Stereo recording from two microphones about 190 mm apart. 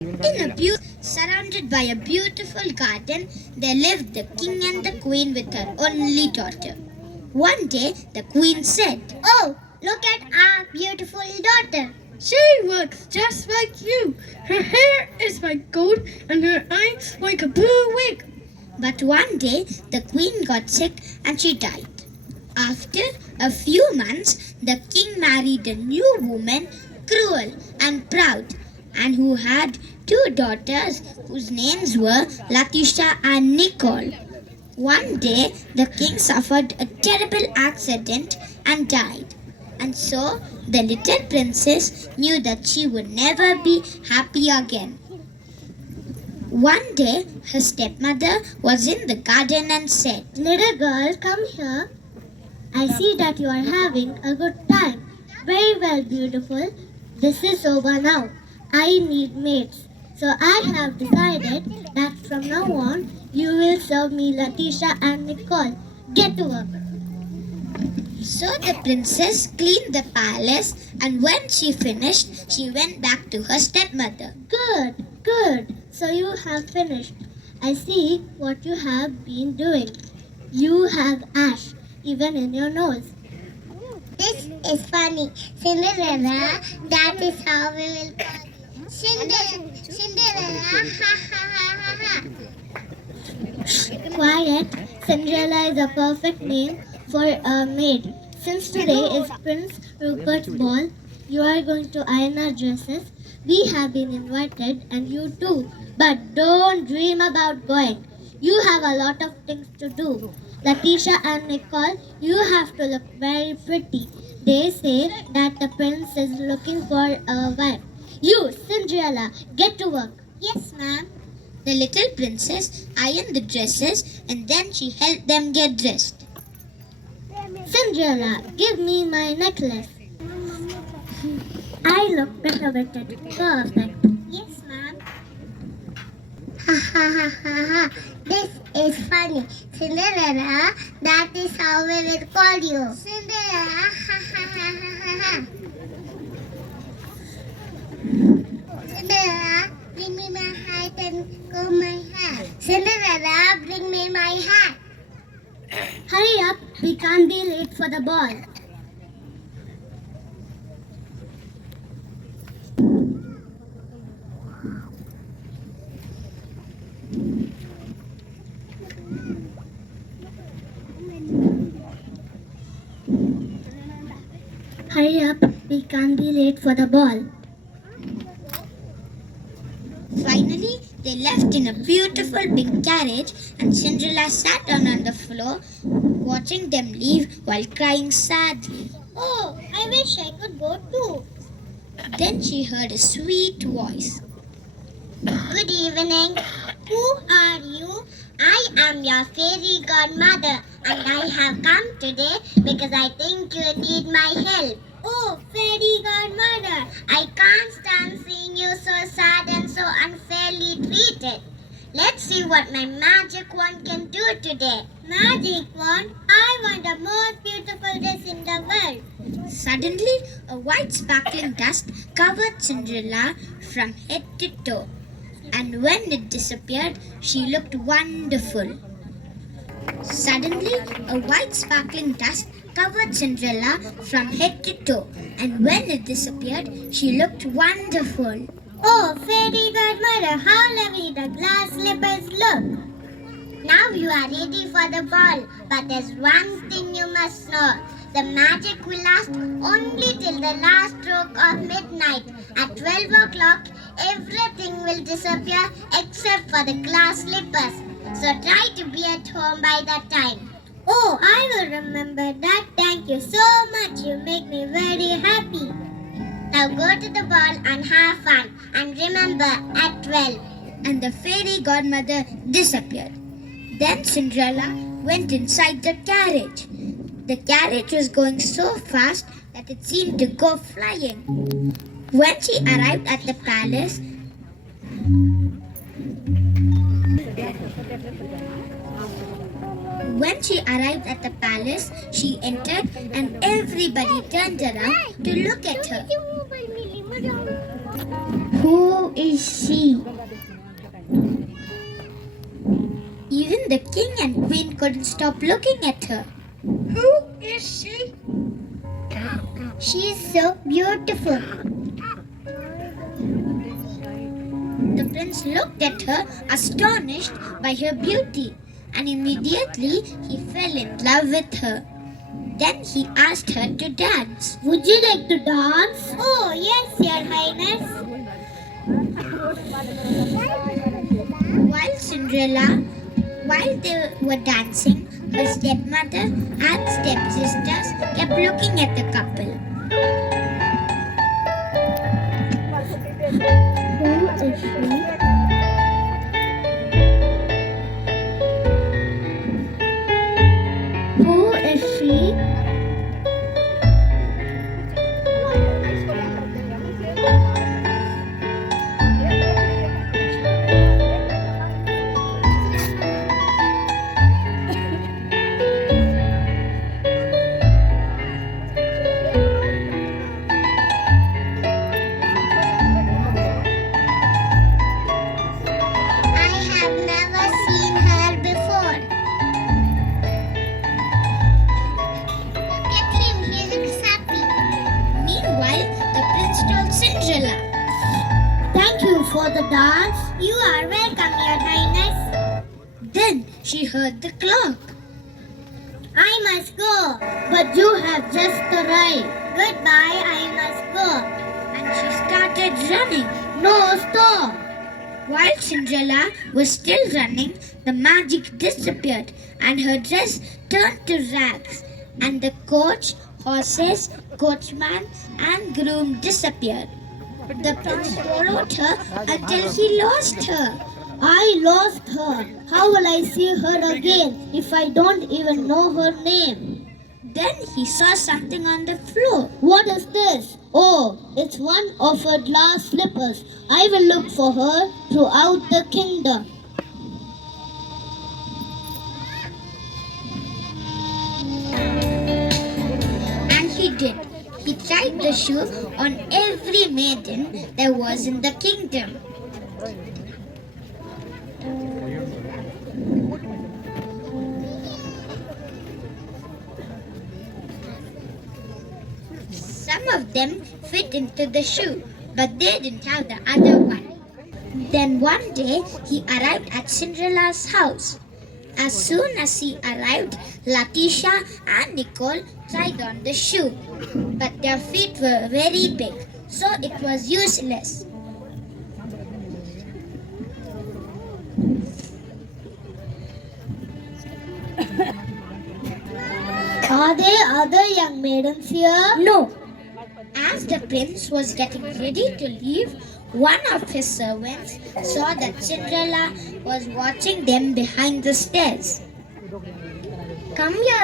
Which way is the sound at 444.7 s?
50° right (ahead or behind).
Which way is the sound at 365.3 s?
60° right (ahead or behind).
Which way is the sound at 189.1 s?
70° right (ahead or behind).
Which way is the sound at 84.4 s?
75° right (ahead or behind).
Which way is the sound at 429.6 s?
35° right (ahead or behind).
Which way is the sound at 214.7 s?
70° right (ahead or behind).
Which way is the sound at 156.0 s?
70° right (ahead or behind).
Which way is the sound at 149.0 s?
75° right (ahead or behind).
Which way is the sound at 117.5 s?
75° right (ahead or behind).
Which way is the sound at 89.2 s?
75° right (ahead or behind).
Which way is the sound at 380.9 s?
60° right (ahead or behind).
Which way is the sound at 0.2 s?
65° right (ahead or behind).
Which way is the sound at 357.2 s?
75° right (ahead or behind).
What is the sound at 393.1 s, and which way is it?
A woman's voice, 65° right (ahead or behind).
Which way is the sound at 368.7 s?
55° right (ahead or behind).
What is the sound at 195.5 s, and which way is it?
A woman's voice, 70° right (ahead or behind).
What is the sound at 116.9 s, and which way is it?
Child singing, 80° right.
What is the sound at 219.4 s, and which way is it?
A woman's voice, 70° right (ahead or behind).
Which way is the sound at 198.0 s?
70° right (ahead or behind).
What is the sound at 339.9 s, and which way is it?
Music, 55° right (ahead or behind).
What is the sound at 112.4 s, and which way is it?
Music, 75° right (ahead or behind).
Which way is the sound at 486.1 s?
35° right (ahead or behind).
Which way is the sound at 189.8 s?
65° right (ahead or behind).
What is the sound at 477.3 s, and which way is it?
A woman's voice, 50° right (ahead or behind).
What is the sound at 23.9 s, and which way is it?
A woman's voice, 65° right (ahead or behind).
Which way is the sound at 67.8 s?
70° right (ahead or behind).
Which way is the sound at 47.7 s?
70° right (ahead or behind).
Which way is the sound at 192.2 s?
65° right (ahead or behind).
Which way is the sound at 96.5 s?
65° right (ahead or behind).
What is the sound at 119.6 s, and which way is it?
A woman's voice, 75° right (ahead or behind).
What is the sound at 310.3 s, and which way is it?
A woman's voice, 55° right (ahead or behind).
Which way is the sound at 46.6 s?
70° right (ahead or behind).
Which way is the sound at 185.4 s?
65° right (ahead or behind).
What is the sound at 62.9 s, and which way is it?
A woman's voice, 70° right (ahead or behind).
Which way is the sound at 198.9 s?
70° right (ahead or behind).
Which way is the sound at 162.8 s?
Centre (ahead or behind).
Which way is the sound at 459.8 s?
55° right (ahead or behind).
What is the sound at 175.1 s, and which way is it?
A woman's voice, 75° right (ahead or behind).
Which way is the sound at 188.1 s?
70° right (ahead or behind).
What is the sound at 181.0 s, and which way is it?
A woman's voice, 85° right.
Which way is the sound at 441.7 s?
50° right (ahead or behind).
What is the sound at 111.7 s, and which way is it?
Child singing, 80° right.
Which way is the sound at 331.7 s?
55° right (ahead or behind).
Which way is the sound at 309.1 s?
Centre (ahead or behind).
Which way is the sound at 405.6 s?
75° right (ahead or behind).